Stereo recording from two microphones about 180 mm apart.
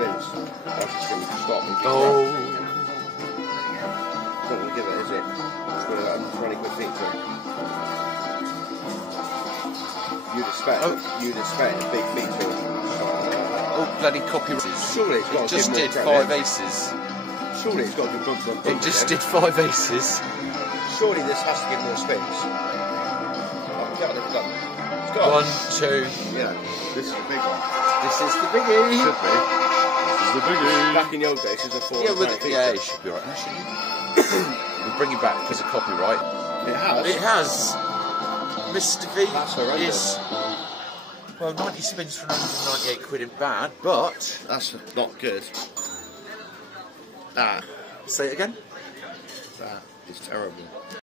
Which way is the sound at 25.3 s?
10° right (ahead or behind).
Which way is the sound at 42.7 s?
Centre (ahead or behind).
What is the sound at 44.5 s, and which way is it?
Speech, 65° left (ahead or behind).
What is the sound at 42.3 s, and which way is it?
Speech, 20° left (ahead or behind).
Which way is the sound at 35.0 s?
Centre (ahead or behind).